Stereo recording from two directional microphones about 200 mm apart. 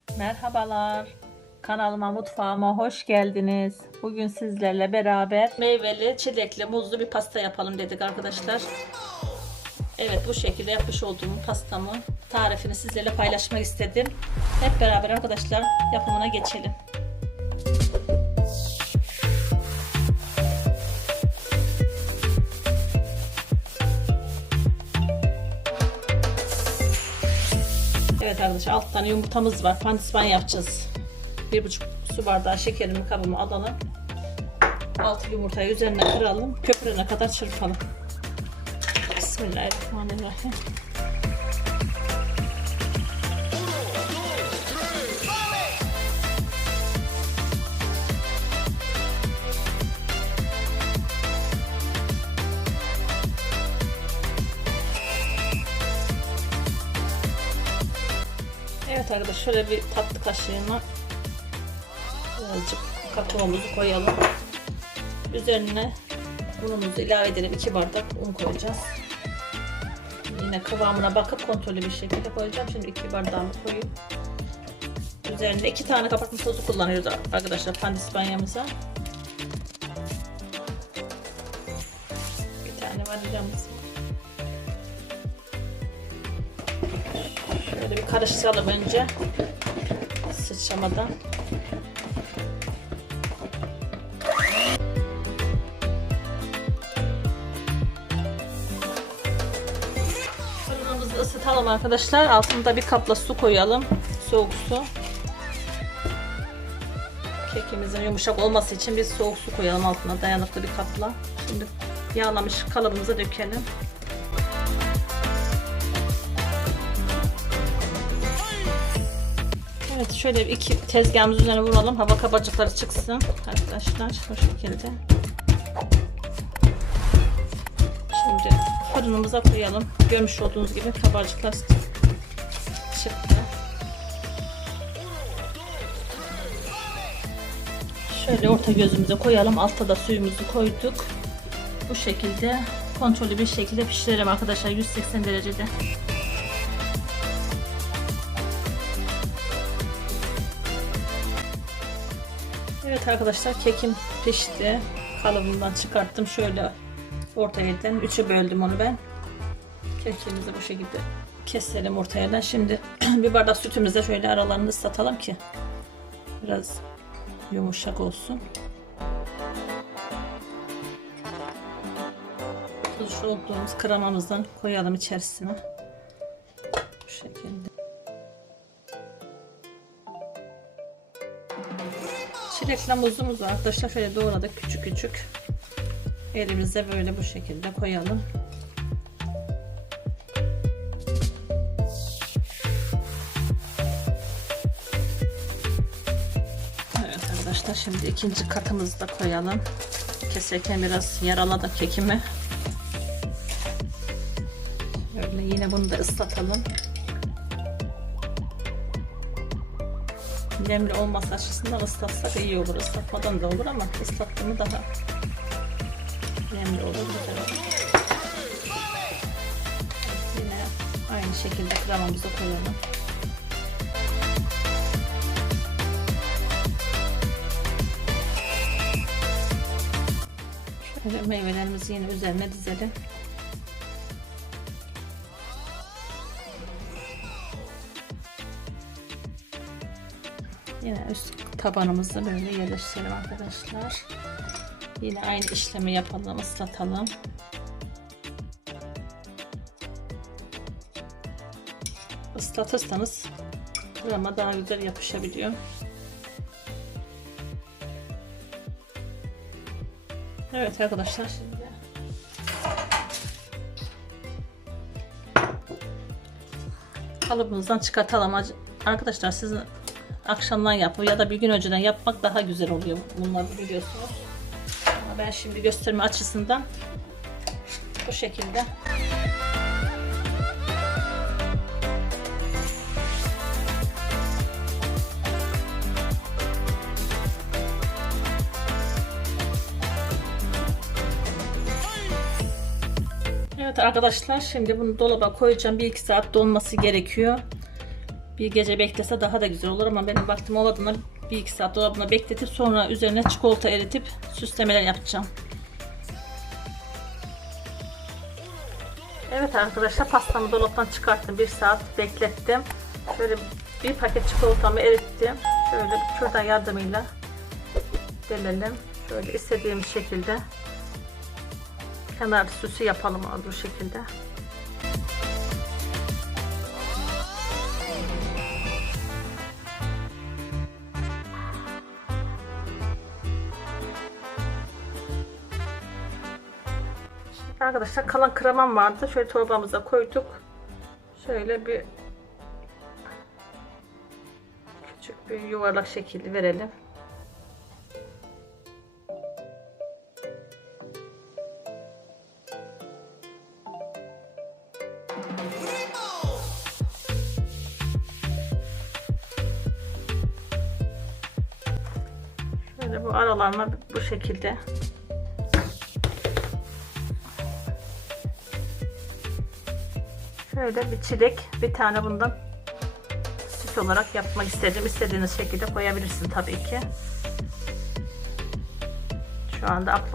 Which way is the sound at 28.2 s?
35° right (ahead or behind).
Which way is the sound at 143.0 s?
20° right (ahead or behind).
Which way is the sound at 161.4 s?
35° right (ahead or behind).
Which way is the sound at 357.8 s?
5° left (ahead or behind).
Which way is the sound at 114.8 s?
Centre (ahead or behind).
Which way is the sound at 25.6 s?
Centre (ahead or behind).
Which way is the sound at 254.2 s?
40° right (ahead or behind).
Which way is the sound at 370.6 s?
15° right (ahead or behind).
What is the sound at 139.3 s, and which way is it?
Speech, 30° right (ahead or behind).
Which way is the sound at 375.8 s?
5° right (ahead or behind).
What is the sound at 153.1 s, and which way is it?
Speech, 45° right (ahead or behind).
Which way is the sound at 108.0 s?
25° right (ahead or behind).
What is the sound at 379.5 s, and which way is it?
Speech, centre (ahead or behind).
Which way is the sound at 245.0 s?
40° right (ahead or behind).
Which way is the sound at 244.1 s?
Centre (ahead or behind).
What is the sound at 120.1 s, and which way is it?
Speech, 35° right (ahead or behind).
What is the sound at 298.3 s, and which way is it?
A woman's voice, 40° right (ahead or behind).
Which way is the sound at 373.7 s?
15° right (ahead or behind).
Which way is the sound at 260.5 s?
35° right (ahead or behind).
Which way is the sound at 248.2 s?
5° left (ahead or behind).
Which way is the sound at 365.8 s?
10° left (ahead or behind).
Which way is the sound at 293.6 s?
35° right (ahead or behind).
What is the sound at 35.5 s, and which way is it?
Speech, 45° right (ahead or behind).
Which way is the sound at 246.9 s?
5° left (ahead or behind).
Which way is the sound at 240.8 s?
50° right (ahead or behind).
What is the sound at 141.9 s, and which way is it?
Speech, 20° right (ahead or behind).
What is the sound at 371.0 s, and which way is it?
Speech, 15° right (ahead or behind).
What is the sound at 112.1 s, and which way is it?
Speech, 10° right (ahead or behind).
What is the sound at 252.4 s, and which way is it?
Speech, 40° right (ahead or behind).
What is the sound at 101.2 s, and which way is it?
Speech, 30° right (ahead or behind).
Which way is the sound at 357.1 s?
5° left (ahead or behind).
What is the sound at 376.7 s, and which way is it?
Speech, 10° right (ahead or behind).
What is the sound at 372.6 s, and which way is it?
Music, centre (ahead or behind).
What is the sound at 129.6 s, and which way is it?
Speech, 35° right (ahead or behind).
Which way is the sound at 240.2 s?
5° left (ahead or behind).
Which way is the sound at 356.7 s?
5° left (ahead or behind).